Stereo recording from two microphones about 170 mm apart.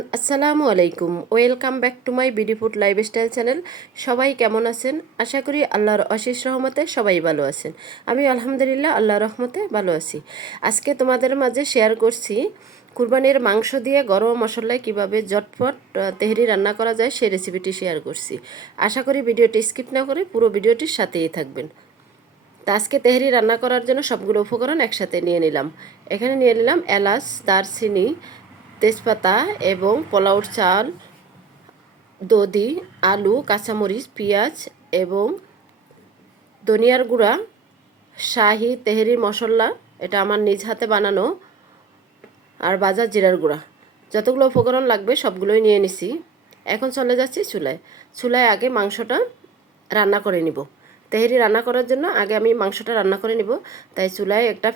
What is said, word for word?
আসসালামু আলাইকুম, welcome back to my BD food lifestyle channel. সবাই কেমন আছেন? আশা করি আল্লাহর অশেষ রহমতে সবাই ভালো আছেন। আমি আলহামদুলিল্লাহ আল্লাহর রহমতে ভালো আছি। আজকে তোমাদের মাঝে শেয়ার করছি কুরবানির মাংস দিয়ে গরম মশলায় কিভাবে ঝটপট তেহরি রান্না করা যায় সেই রেসিপিটি শেয়ার করছি। আশা করি ভিডিওটি স্কিপ না করে পুরো ভিডিওটির সাথেই থাকবেন। তা আজকে তেহরি রান্না করার জন্য সবগুলো উপকরণ একসাথে নিয়ে নিলাম। এখানে নিয়ে নিলাম এলাচ, দারচিনি, তেজপাতা এবং পোলাওর চাল, দধি, আলু, কাঁচামরিচ, পেঁয়াজ এবং ধনিয়ার গুঁড়া, শাহি তেহরি মশলা, এটা আমার নিজ হাতে বানানো, আর বাজার জিরার গুঁড়া। যতগুলো উপকরণ লাগবে সবগুলোই নিয়ে নিছি। এখন চলে যাচ্ছি চুলায়। চুলায় আগে মাংসটা রান্না করে নিব। তেহরি রান্না করার জন্য আগে আমি মাংসটা রান্না করে নিব। তাই চুলায় একটা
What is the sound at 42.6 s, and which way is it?
A woman's voice, 20° right (ahead or behind).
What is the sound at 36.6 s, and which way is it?
A woman's voice, 20° right (ahead or behind).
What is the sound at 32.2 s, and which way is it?
A woman's voice, 20° right (ahead or behind).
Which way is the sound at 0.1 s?
30° right (ahead or behind).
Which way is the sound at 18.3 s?
25° right (ahead or behind).